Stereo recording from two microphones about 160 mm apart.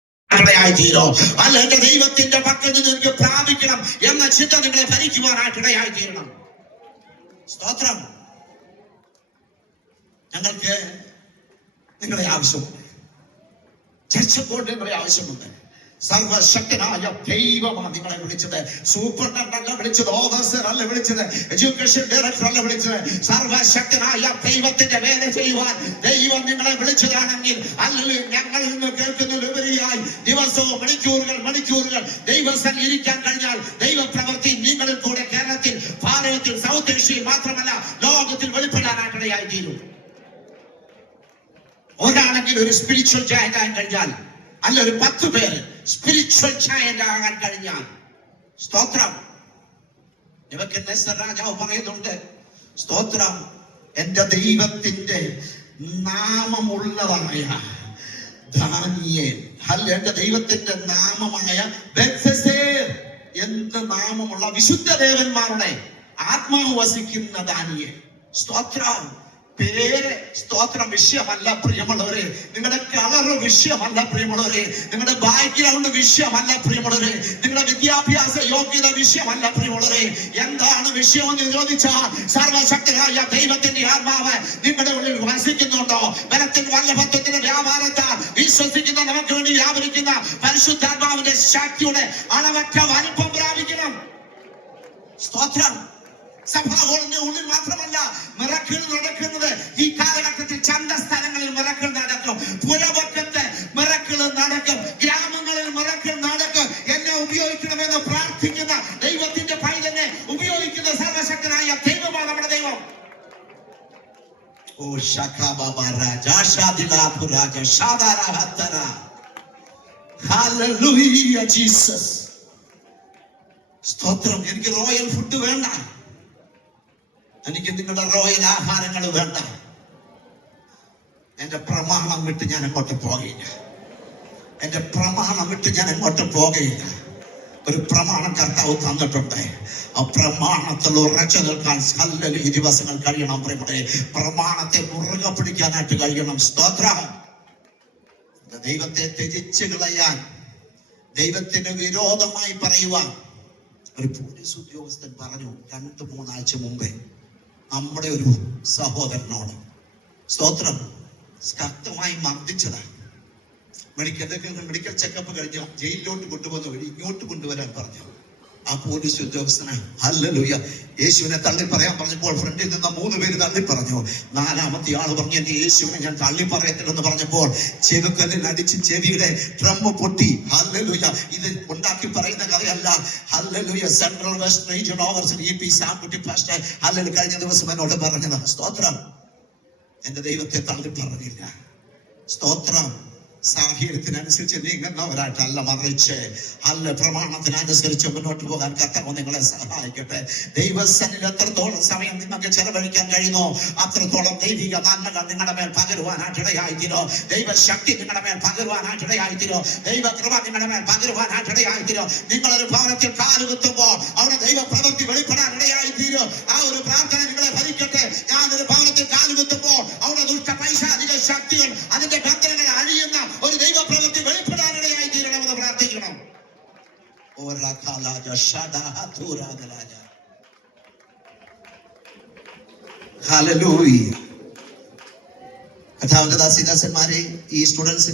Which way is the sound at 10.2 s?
15° left (ahead or behind).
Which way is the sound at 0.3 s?
15° left (ahead or behind).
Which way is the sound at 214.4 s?
15° left (ahead or behind).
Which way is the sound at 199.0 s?
40° left (ahead or behind).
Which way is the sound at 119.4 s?
40° left (ahead or behind).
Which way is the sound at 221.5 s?
20° left (ahead or behind).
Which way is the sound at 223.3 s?
20° left (ahead or behind).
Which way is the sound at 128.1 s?
15° left (ahead or behind).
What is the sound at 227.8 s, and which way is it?
A man's voice, 20° left (ahead or behind).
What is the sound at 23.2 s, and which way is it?
Speech, 10° left (ahead or behind).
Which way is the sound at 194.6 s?
15° left (ahead or behind).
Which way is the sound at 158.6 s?
15° left (ahead or behind).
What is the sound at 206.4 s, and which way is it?
A man's voice, 15° left (ahead or behind).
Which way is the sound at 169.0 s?
15° left (ahead or behind).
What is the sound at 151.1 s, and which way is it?
A man's voice, 15° left (ahead or behind).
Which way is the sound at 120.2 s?
15° left (ahead or behind).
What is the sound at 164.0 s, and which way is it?
A man's voice, 15° left (ahead or behind).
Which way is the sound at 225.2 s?
20° left (ahead or behind).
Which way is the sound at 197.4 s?
15° left (ahead or behind).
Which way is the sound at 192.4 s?
15° left (ahead or behind).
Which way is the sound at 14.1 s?
15° left (ahead or behind).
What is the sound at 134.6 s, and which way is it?
A man's voice, 15° left (ahead or behind).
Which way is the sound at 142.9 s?
15° left (ahead or behind).